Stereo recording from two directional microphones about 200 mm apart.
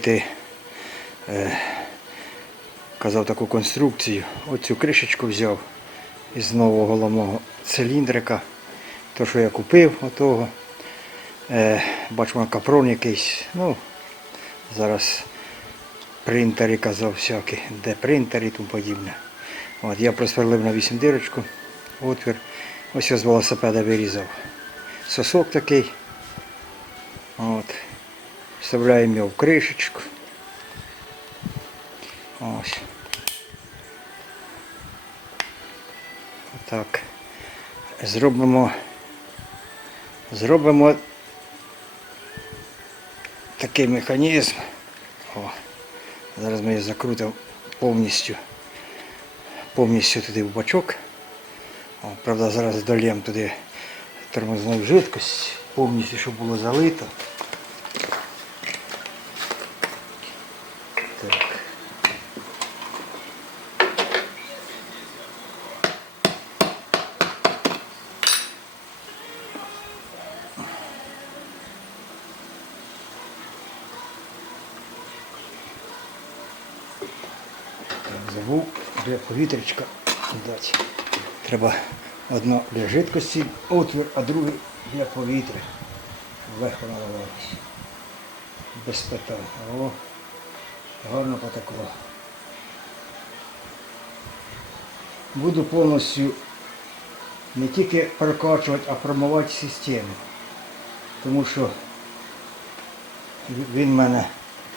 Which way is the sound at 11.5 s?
5° right (ahead or behind).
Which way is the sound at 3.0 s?
Centre (ahead or behind).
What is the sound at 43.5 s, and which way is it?
Speech, centre (ahead or behind).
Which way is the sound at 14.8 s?
5° right (ahead or behind).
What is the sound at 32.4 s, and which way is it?
Speech, centre (ahead or behind).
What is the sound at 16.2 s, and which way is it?
Speech, 5° right (ahead or behind).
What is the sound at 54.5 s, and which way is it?
Speech, 20° right (ahead or behind).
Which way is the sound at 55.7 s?
10° right (ahead or behind).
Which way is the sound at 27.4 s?
5° right (ahead or behind).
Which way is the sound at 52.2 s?
Centre (ahead or behind).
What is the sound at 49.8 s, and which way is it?
Speech, centre (ahead or behind).